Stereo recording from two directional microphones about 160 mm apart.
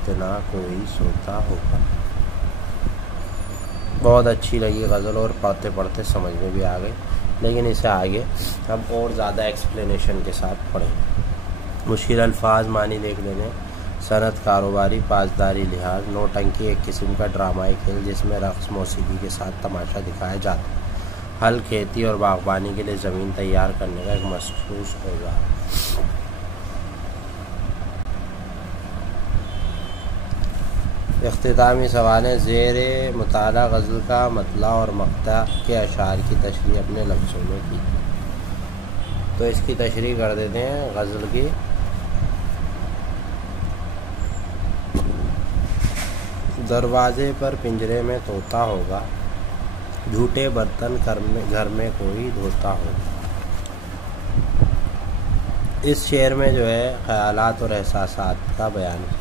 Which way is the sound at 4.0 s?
15° left (ahead or behind).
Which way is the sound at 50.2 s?
20° left (ahead or behind).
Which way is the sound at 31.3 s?
25° left (ahead or behind).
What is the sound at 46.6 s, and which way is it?
Speech, 20° left (ahead or behind).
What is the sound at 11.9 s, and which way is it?
Speech, 15° left (ahead or behind).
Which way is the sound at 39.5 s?
20° left (ahead or behind).